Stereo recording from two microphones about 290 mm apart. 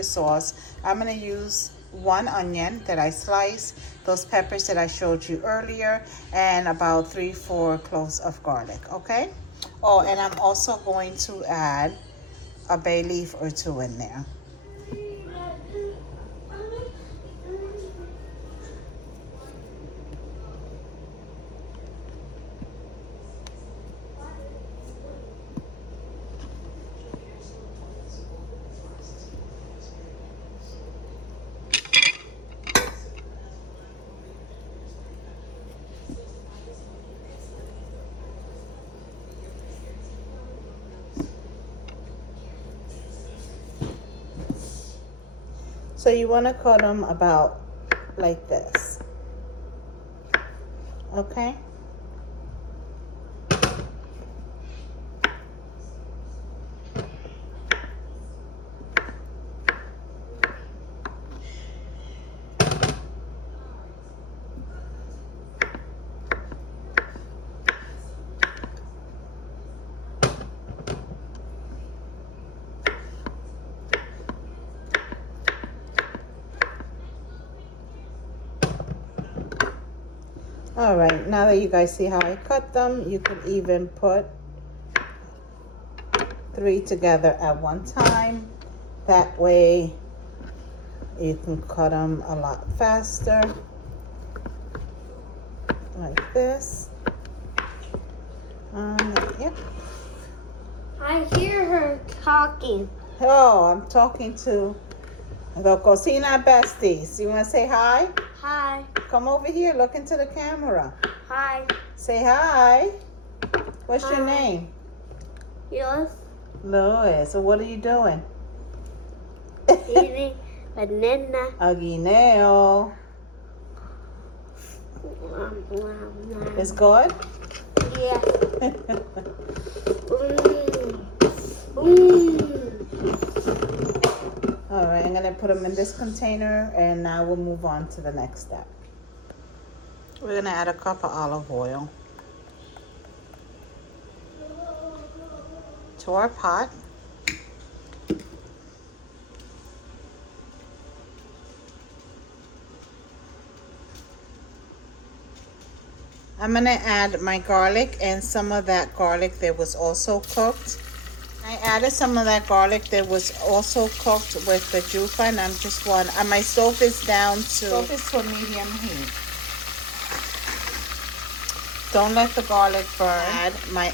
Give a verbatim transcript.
sauce, I'm going to use one onion that I sliced, those peppers that I showed you earlier, and about three, four cloves of garlic, okay? Oh, and I'm also going to add a bay leaf or two in there. So you want to cut them about like this, okay? All right, now that you guys see how I cut them, you could even put three together at one time. That way you can cut them a lot faster, like this. Um, yep. I hear her talking. Oh, I'm talking to the Cocina Besties. You want to say hi? Hi. Come over here. Look into the camera. Hi. Say hi. What's hi. Your name? Louis. Louis. So what are you doing? Eating banana. A guineo. It's good? Yeah. mm. Mm. All right, I'm going to put them in this container, and now we'll move on to the next step. We're going to add a cup of olive oil to our pot. I'm going to add my garlic and some of that garlic that was also cooked. I added some of that garlic that was also cooked with the juca, and I'm just one. And my stove is down to stove is to medium heat. Don't let the garlic burn. Add my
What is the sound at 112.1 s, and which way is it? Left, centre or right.
A woman's voice, left.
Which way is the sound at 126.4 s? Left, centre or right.
Left.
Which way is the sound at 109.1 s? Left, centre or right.
Left.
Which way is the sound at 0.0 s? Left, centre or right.
Centre.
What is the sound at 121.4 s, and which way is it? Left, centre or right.
A woman's voice, left.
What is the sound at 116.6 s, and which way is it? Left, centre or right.
A woman's voice, left.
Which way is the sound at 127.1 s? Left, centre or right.
Left.